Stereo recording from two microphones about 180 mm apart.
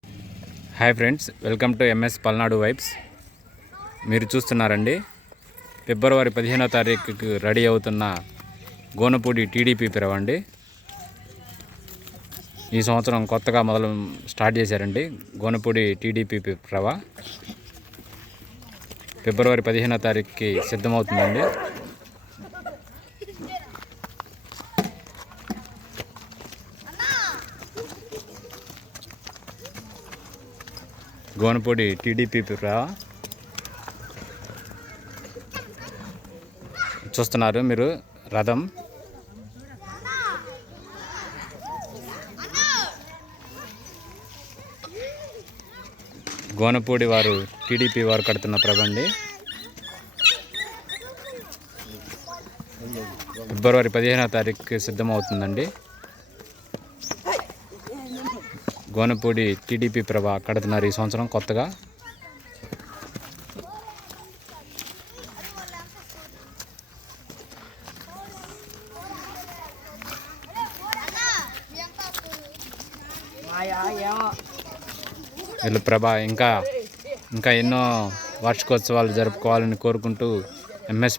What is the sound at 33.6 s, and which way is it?
Goose, 30° left (ahead or behind).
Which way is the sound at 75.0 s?
40° right (ahead or behind).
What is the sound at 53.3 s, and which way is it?
Speech, centre (ahead or behind).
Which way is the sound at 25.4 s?
30° right (ahead or behind).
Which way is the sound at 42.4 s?
35° right (ahead or behind).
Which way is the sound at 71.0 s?
50° right (ahead or behind).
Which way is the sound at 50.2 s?
90° right.